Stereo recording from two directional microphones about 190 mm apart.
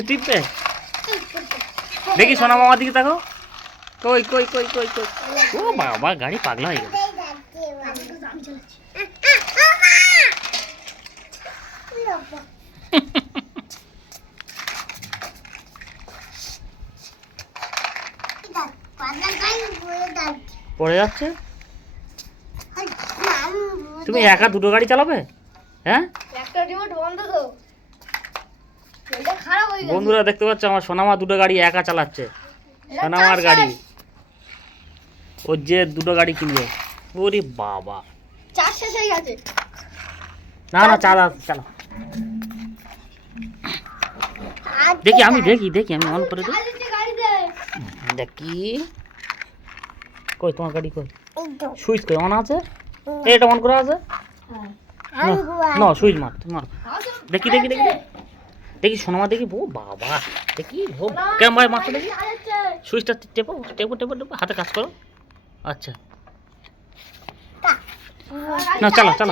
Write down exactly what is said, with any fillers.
টিপে দেখি সোনা মামার দিকে তাকাও। কই কই কই কই কই ও বাবা গাড়ি পাগলা হয়ে গেল। পড়ে যাচ্ছে। তুমি একা দুটো গাড়ি চালাবে? হ্যাঁ একটা রিমোট বন্ধ তো। এটা খারাপ হয়ে গেছে। বন্ধুরা দেখতে পাচ্ছ আমার সোনামা দুটো গাড়ি একা চালাচ্ছে। সোনামার গাড়ি ও যে দুটো গাড়ি কিনবে। ওরে বাবা চার শেষ হয়ে গেছে। না না চালা চালা দেখি আমি দেখি দেখি আমি অন করে দিই দেখি। কই তোমার গাড়ি কই? সুইচ কই? অন আছে? এটা অন করা আছে? না সুইচ মার মার দেখি দেখি দেখি দেখি সোনামা দেখি। ও বাবা দেখি কেমন ভাই মারতে দেখি। সুইচটা টেপো টেপো টেপো টেপো হাতে কাজ করো। আচ্ছা না চলো চলো।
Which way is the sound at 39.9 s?
15° right (ahead or behind).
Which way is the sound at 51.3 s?
10° right (ahead or behind).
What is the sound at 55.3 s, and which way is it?
Speech, 5° right (ahead or behind).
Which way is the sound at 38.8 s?
20° left (ahead or behind).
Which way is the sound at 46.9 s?
30° left (ahead or behind).